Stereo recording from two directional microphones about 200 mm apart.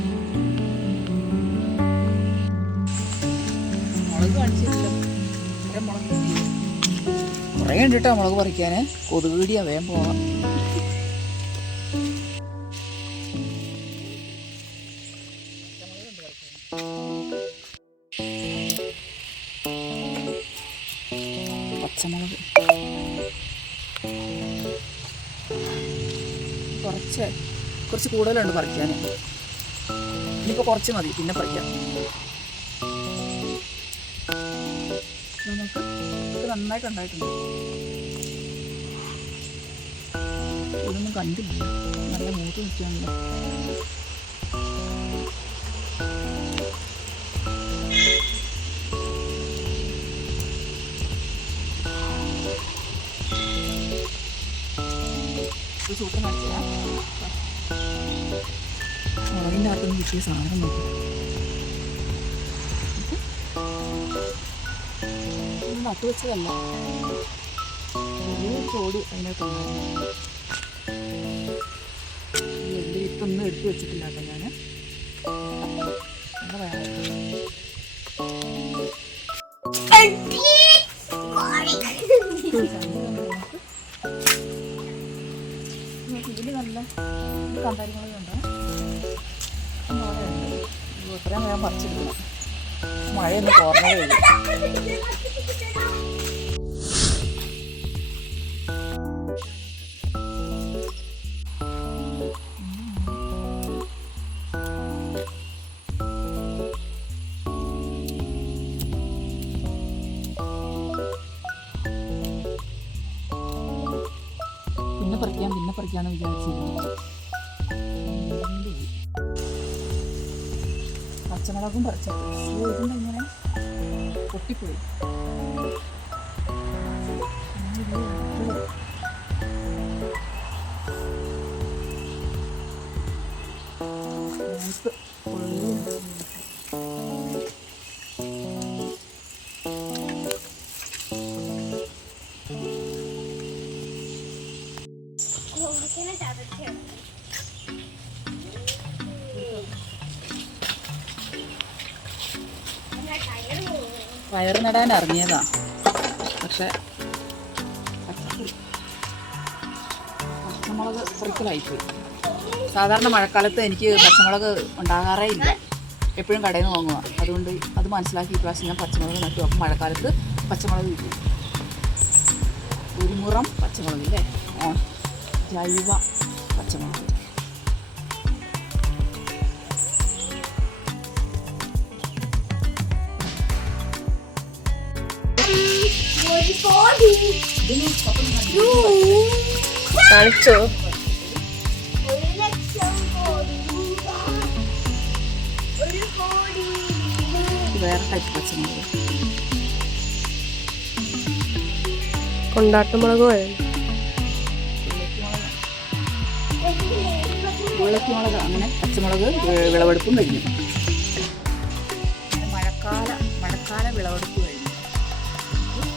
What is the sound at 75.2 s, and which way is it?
Music, centre (ahead or behind).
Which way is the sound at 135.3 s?
Centre (ahead or behind).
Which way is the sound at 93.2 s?
15° left (ahead or behind).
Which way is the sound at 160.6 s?
Centre (ahead or behind).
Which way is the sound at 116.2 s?
Centre (ahead or behind).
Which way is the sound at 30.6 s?
5° left (ahead or behind).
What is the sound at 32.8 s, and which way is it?
Music, centre (ahead or behind).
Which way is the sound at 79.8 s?
30° left (ahead or behind).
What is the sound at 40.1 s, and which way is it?
Music, centre (ahead or behind).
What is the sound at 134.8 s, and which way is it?
Speech, 10° left (ahead or behind).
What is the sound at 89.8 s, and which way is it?
Music, 5° left (ahead or behind).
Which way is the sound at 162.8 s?
15° left (ahead or behind).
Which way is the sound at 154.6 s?
30° left (ahead or behind).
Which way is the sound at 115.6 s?
15° left (ahead or behind).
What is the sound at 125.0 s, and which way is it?
Speech, centre (ahead or behind).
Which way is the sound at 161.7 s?
Centre (ahead or behind).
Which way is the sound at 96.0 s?
5° left (ahead or behind).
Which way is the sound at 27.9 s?
15° left (ahead or behind).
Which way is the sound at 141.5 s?
Centre (ahead or behind).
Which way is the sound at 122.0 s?
Centre (ahead or behind).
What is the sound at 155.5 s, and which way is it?
Music, centre (ahead or behind).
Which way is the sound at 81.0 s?
Centre (ahead or behind).